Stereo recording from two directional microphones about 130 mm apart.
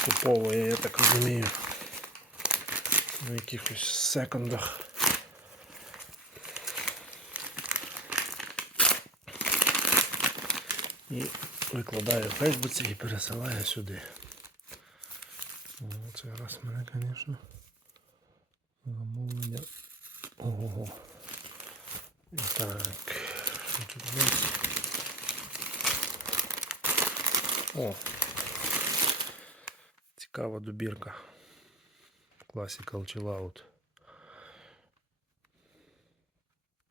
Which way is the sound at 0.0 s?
10° right (ahead or behind).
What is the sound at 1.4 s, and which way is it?
Crumpling, 20° right (ahead or behind).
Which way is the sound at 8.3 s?
5° left (ahead or behind).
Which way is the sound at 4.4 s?
15° right (ahead or behind).